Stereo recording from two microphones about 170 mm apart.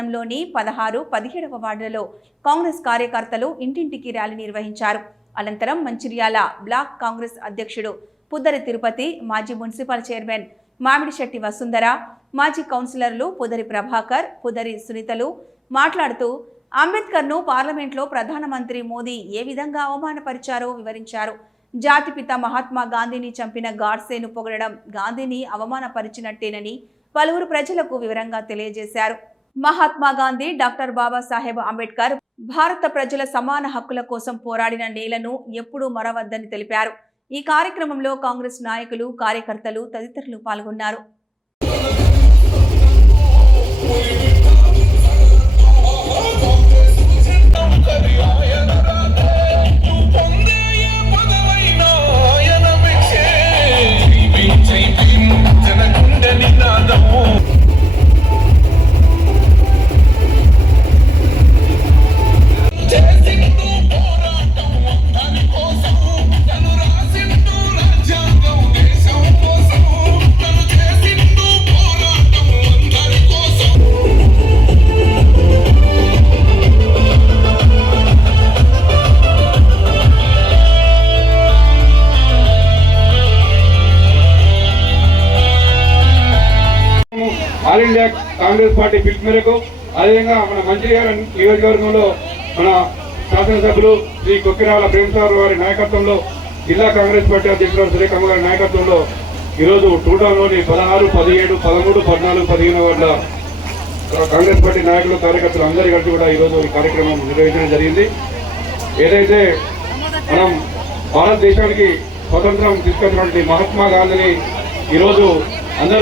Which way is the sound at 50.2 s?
60° right (ahead or behind).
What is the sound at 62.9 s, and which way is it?
Music, 45° right (ahead or behind).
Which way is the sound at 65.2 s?
40° right (ahead or behind).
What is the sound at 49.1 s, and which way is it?
Music, 30° right (ahead or behind).